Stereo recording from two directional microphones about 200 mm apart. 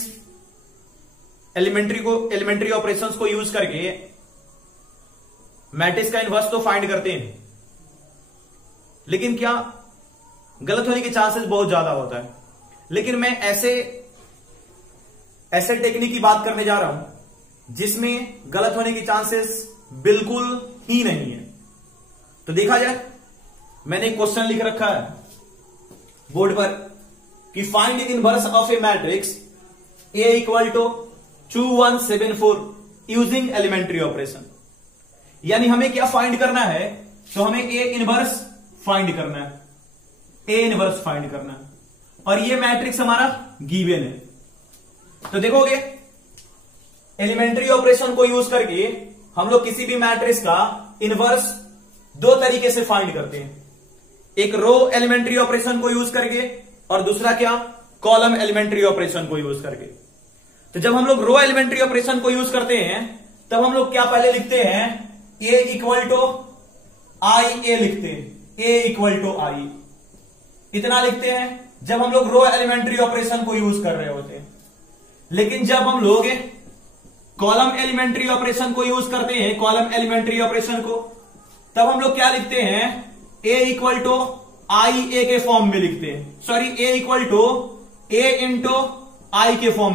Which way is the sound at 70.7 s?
10° left (ahead or behind).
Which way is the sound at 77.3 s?
5° left (ahead or behind).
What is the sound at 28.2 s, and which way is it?
A man's voice, 25° left (ahead or behind).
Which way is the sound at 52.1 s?
15° left (ahead or behind).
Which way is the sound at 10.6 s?
5° right (ahead or behind).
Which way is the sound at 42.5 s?
5° right (ahead or behind).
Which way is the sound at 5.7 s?
5° right (ahead or behind).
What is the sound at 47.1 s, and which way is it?
A man's voice, 15° left (ahead or behind).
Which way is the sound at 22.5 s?
10° right (ahead or behind).